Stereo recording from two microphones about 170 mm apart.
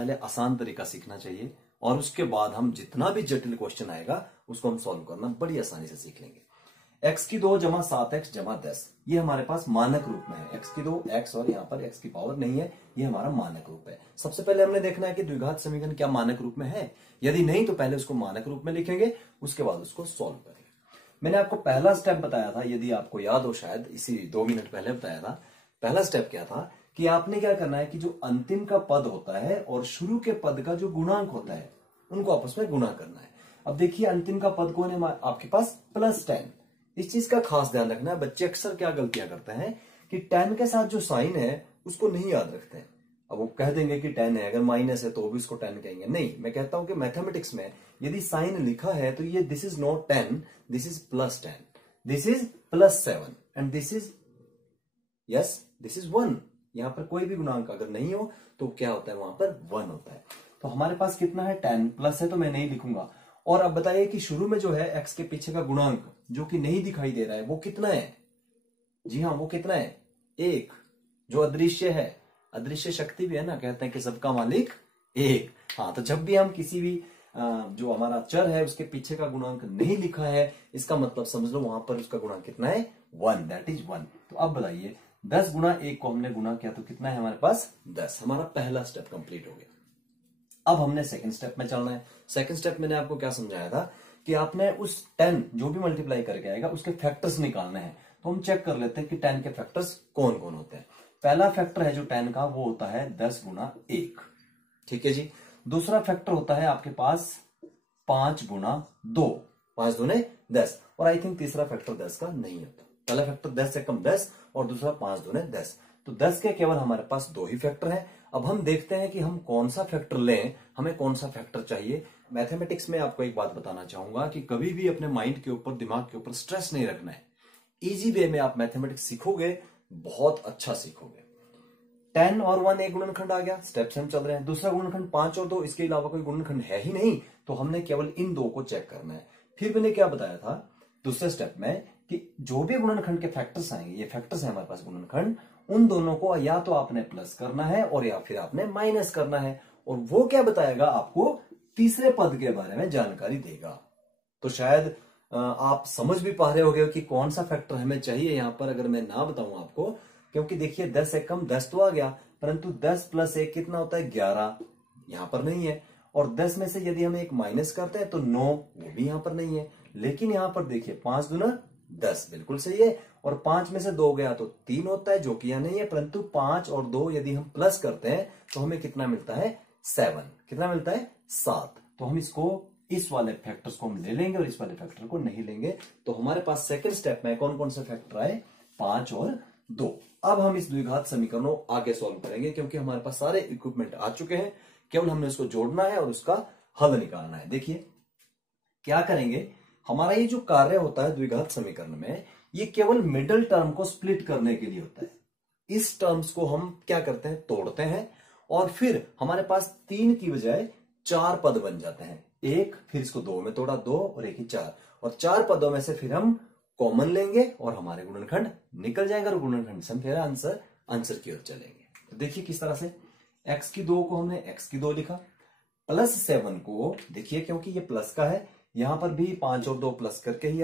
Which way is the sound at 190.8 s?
25° right (ahead or behind).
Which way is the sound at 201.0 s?
20° right (ahead or behind).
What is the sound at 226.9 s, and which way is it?
Speech, 20° right (ahead or behind).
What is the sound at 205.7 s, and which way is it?
Speech, 20° right (ahead or behind).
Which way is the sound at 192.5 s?
25° right (ahead or behind).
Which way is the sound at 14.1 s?
25° right (ahead or behind).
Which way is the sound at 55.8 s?
25° right (ahead or behind).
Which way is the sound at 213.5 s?
25° right (ahead or behind).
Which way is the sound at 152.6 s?
20° right (ahead or behind).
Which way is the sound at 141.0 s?
20° right (ahead or behind).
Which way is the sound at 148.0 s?
15° right (ahead or behind).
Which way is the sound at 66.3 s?
25° right (ahead or behind).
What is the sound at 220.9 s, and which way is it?
Speech, 25° right (ahead or behind).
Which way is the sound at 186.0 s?
30° right (ahead or behind).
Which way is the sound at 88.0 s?
30° right (ahead or behind).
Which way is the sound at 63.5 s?
20° right (ahead or behind).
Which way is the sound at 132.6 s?
15° right (ahead or behind).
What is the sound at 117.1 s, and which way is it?
Speech, 15° right (ahead or behind).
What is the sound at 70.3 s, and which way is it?
Speech, 25° right (ahead or behind).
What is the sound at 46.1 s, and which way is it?
Speech, 20° right (ahead or behind).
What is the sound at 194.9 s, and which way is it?
Speech, centre (ahead or behind).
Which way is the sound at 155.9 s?
15° right (ahead or behind).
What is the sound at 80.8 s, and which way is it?
Speech, 25° right (ahead or behind).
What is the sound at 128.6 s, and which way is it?
Speech, 15° right (ahead or behind).